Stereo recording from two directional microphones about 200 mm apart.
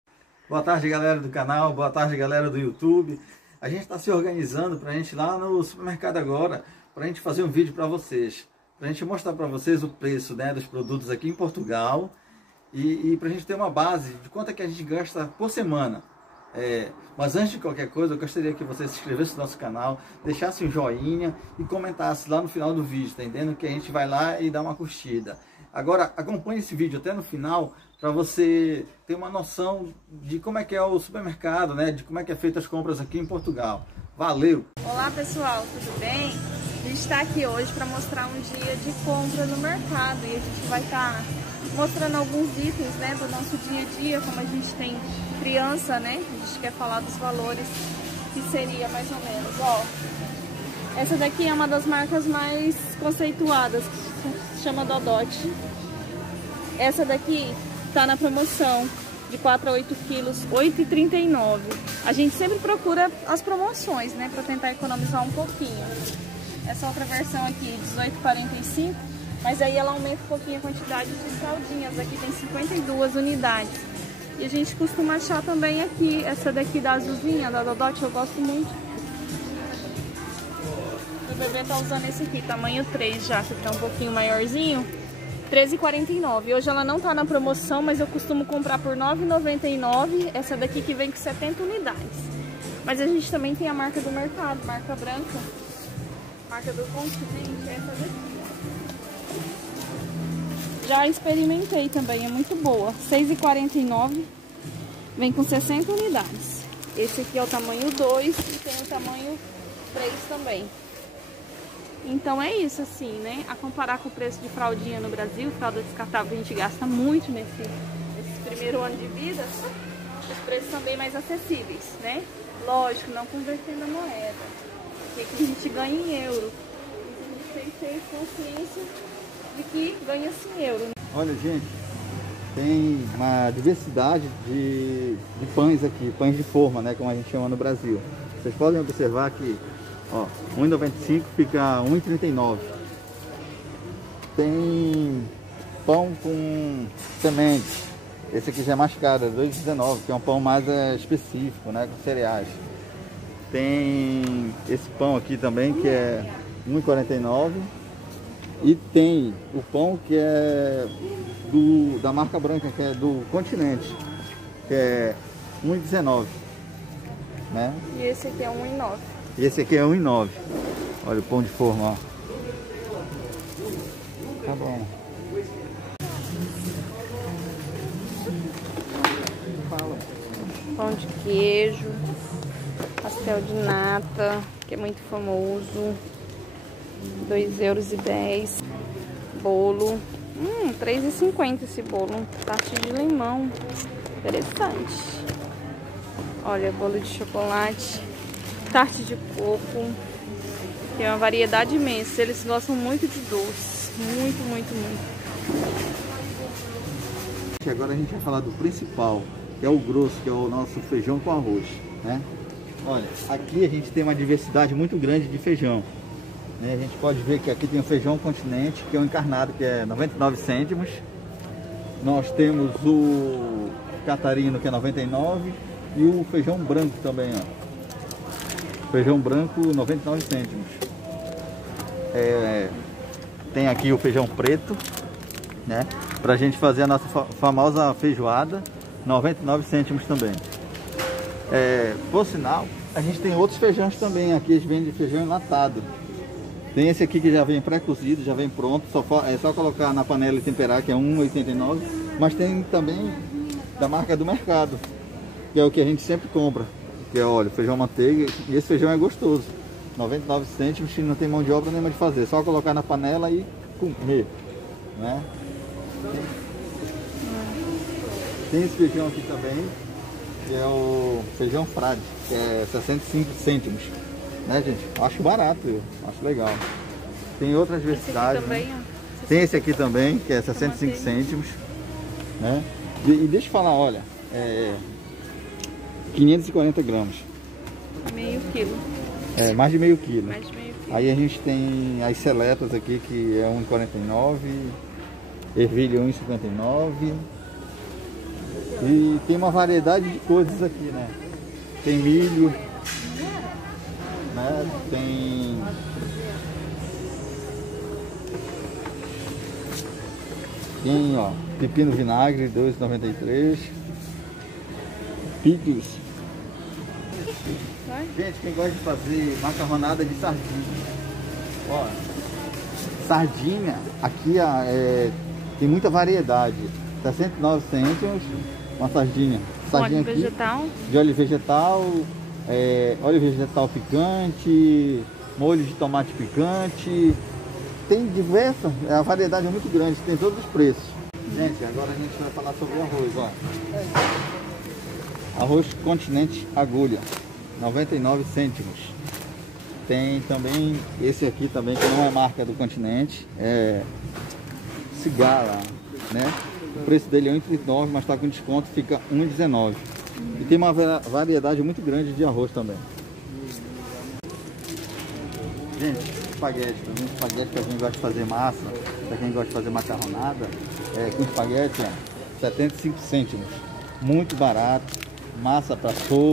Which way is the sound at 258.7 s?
20° right (ahead or behind).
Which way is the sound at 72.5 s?
15° right (ahead or behind).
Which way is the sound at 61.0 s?
45° right (ahead or behind).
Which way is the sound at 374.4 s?
40° right (ahead or behind).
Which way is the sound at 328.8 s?
25° right (ahead or behind).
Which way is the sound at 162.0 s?
25° right (ahead or behind).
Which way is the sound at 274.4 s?
35° right (ahead or behind).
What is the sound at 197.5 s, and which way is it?
A woman's voice, centre (ahead or behind).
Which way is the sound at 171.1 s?
20° right (ahead or behind).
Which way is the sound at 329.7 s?
25° right (ahead or behind).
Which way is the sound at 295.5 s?
40° right (ahead or behind).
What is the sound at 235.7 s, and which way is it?
Speech, 5° right (ahead or behind).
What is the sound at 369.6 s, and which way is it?
Speech, 20° right (ahead or behind).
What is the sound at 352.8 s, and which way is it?
Speech, 50° right (ahead or behind).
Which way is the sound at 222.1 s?
10° right (ahead or behind).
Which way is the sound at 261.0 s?
30° right (ahead or behind).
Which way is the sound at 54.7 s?
25° right (ahead or behind).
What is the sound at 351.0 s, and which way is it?
Speech, 30° right (ahead or behind).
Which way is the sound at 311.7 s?
50° right (ahead or behind).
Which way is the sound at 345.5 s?
35° right (ahead or behind).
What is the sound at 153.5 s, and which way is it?
Speech, centre (ahead or behind).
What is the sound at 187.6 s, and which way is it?
Speech, 5° right (ahead or behind).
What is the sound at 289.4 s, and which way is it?
Speech, 40° right (ahead or behind).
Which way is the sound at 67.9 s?
20° right (ahead or behind).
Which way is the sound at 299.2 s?
25° right (ahead or behind).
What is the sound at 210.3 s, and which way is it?
Speech, 20° right (ahead or behind).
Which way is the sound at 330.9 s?
25° right (ahead or behind).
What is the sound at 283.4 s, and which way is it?
Speech, 45° right (ahead or behind).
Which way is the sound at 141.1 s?
10° right (ahead or behind).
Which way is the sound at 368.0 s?
15° right (ahead or behind).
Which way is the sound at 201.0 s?
5° left (ahead or behind).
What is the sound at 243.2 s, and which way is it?
Speech, 20° right (ahead or behind).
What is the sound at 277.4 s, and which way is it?
Speech, 10° right (ahead or behind).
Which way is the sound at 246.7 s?
35° right (ahead or behind).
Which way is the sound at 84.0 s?
25° left (ahead or behind).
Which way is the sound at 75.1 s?
15° right (ahead or behind).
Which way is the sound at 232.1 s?
5° right (ahead or behind).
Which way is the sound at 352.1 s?
40° right (ahead or behind).